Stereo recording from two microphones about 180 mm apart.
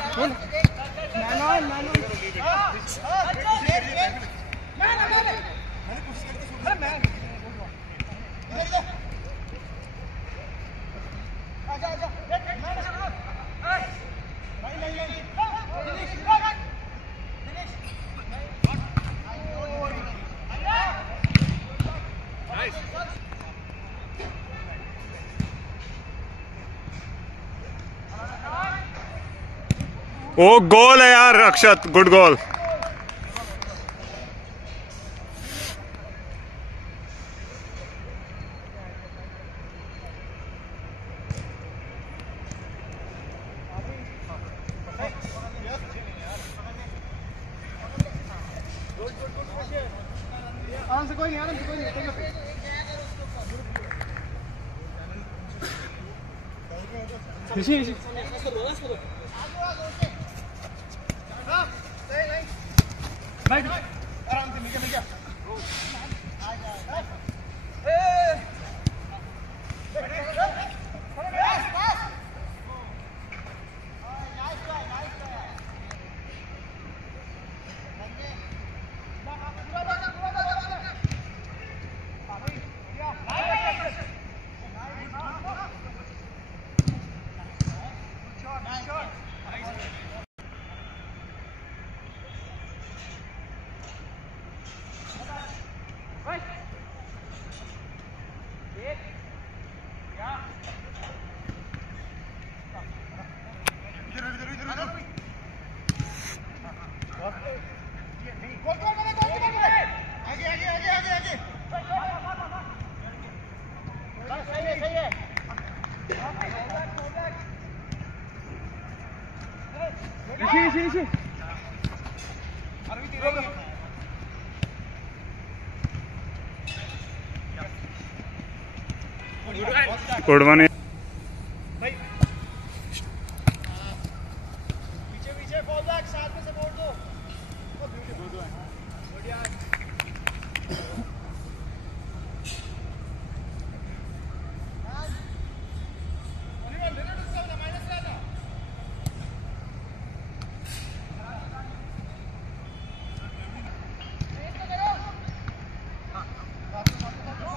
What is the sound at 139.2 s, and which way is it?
Run, 65° left (ahead or behind).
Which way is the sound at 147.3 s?
65° left (ahead or behind).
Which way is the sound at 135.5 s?
45° left (ahead or behind).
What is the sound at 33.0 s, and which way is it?
Run, 35° left (ahead or behind).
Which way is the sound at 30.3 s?
Centre (ahead or behind).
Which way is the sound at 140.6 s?
45° left (ahead or behind).